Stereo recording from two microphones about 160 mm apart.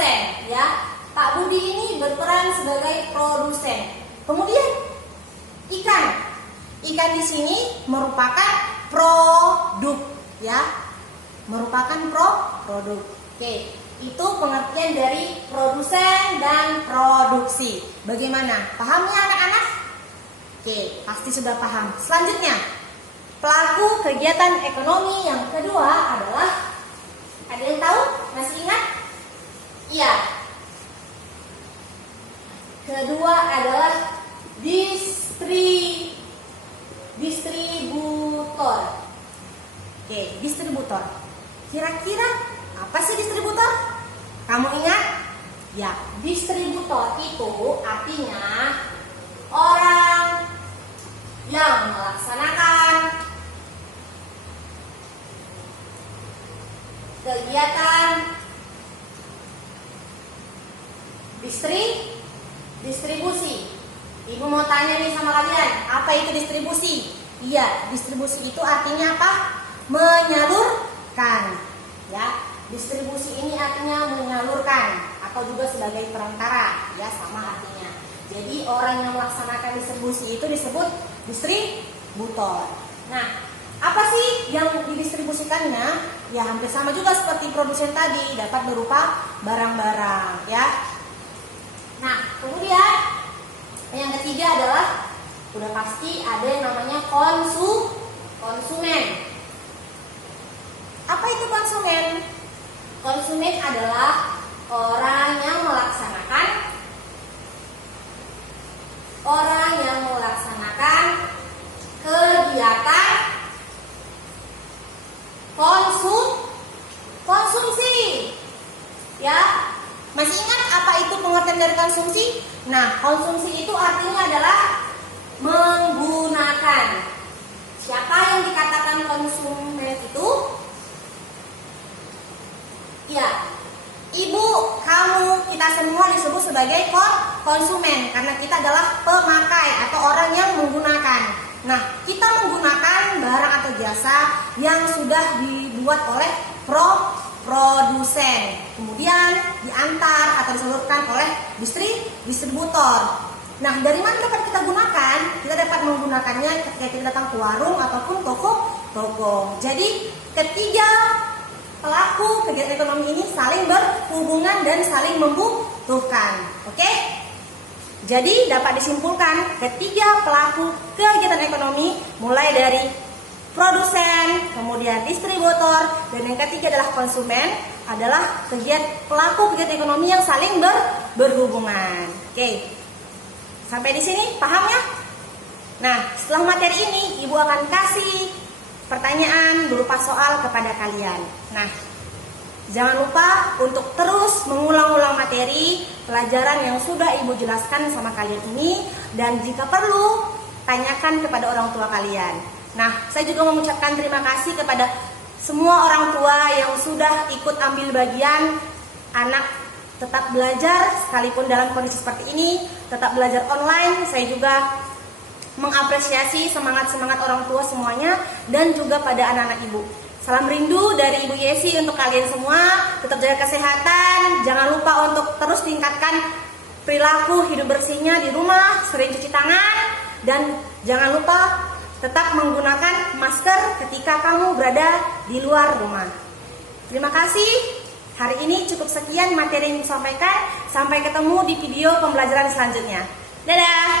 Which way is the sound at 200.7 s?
15° right (ahead or behind).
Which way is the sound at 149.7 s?
15° right (ahead or behind).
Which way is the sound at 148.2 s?
15° right (ahead or behind).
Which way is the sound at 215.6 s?
10° right (ahead or behind).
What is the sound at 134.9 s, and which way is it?
Child singing, 15° right (ahead or behind).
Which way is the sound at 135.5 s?
15° right (ahead or behind).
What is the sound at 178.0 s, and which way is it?
A woman's voice, 15° right (ahead or behind).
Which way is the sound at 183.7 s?
15° right (ahead or behind).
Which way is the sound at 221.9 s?
10° right (ahead or behind).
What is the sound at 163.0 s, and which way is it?
A woman's voice, 15° right (ahead or behind).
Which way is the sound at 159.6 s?
15° right (ahead or behind).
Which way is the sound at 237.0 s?
15° right (ahead or behind).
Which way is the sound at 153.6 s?
15° right (ahead or behind).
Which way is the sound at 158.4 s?
15° right (ahead or behind).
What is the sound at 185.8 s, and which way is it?
A woman's voice, 15° right (ahead or behind).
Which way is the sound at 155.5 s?
20° right (ahead or behind).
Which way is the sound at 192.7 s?
15° right (ahead or behind).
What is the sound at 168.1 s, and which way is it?
A woman's voice, 15° right (ahead or behind).